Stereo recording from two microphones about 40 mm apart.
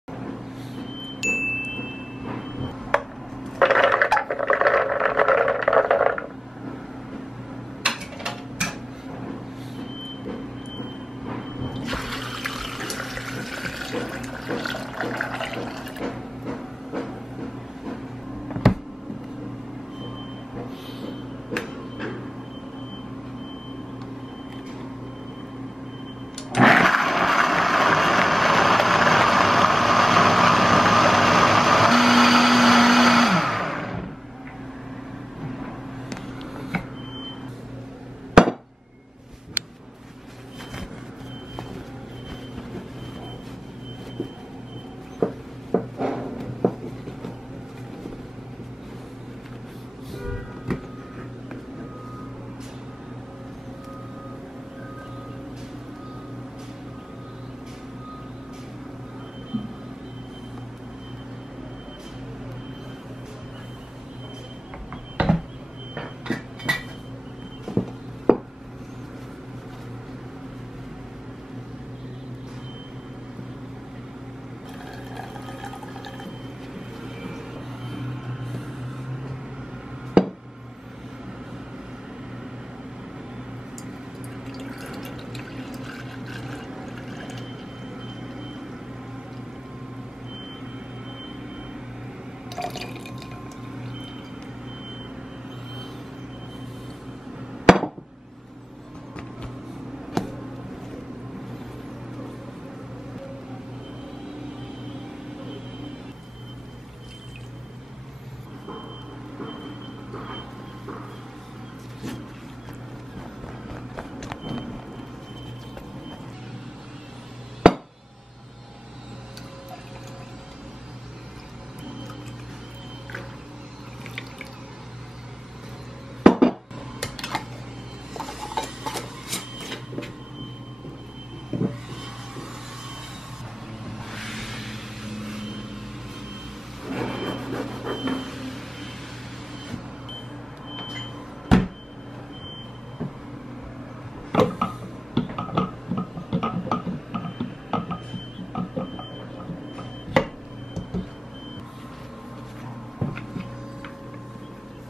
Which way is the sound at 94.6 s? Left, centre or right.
Centre.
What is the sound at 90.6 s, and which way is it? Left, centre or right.
Vehicle, right.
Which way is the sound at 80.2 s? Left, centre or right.
Right.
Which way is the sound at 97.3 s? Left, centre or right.
Centre.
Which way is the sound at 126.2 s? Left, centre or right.
Centre.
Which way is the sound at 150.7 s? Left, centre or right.
Centre.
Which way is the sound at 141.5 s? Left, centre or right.
Centre.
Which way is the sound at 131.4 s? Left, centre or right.
Centre.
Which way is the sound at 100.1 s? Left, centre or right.
Centre.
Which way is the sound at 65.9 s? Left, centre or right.
Centre.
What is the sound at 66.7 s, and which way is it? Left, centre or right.
Dishes, centre.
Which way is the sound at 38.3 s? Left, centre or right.
Centre.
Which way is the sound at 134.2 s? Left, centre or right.
Centre.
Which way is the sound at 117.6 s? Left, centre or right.
Right.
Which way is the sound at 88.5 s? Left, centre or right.
Centre.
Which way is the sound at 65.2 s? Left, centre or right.
Right.